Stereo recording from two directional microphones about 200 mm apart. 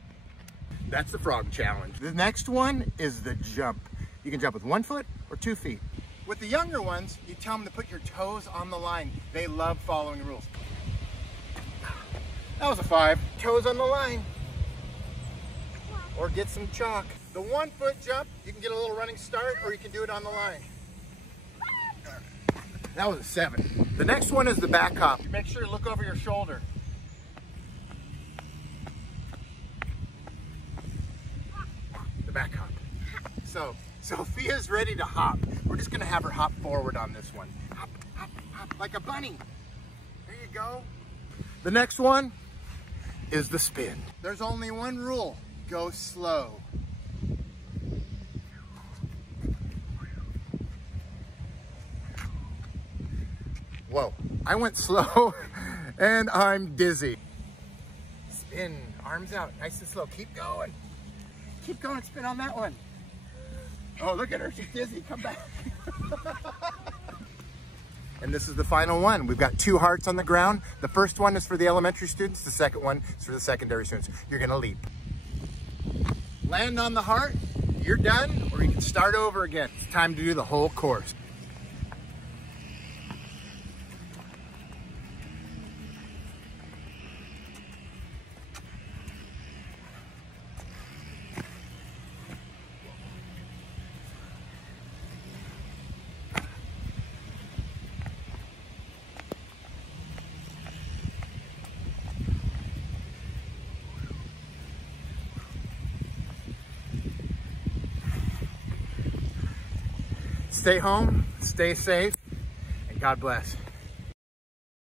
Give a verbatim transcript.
That's the frog challenge. The next one is the jump. You can jump with one foot or two feet. With the younger ones, you tell them to put your toes on the line. They love following rules. That was a five. Toes on the line. Or get some chalk. The one foot jump, you can get a little running start, or you can do it on the line. That was a seven. The next one is the back hop. Make sure you look over your shoulder. The back hop. So, Sophia's ready to hop. We're just gonna have her hop forward on this one. Hop, hop, hop, like a bunny. There you go. The next one is the spin. There's only one rule. Go slow. Whoa, I went slow and I'm dizzy. Spin, arms out, nice and slow. Keep going. Keep going, spin on that one. Oh, look at her, she's dizzy, come back. And this is the final one. We've got two hearts on the ground. The first one is for the elementary students. The second one is for the secondary students. You're gonna leap. Land on the heart, you're done, or you can start over again. It's time to do the whole course. Stay home, stay safe, and God bless.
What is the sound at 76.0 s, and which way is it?
Speech, centre (ahead or behind).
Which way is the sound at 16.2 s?
Centre (ahead or behind).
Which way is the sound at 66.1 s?
Centre (ahead or behind).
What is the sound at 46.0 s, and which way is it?
Speech, centre (ahead or behind).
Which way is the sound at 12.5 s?
5° left (ahead or behind).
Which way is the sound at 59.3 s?
5° left (ahead or behind).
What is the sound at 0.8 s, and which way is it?
Speech, 5° left (ahead or behind).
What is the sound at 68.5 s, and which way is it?
Speech, 10° left (ahead or behind).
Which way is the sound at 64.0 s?
5° left (ahead or behind).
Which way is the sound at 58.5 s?
5° left (ahead or behind).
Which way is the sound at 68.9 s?
10° left (ahead or behind).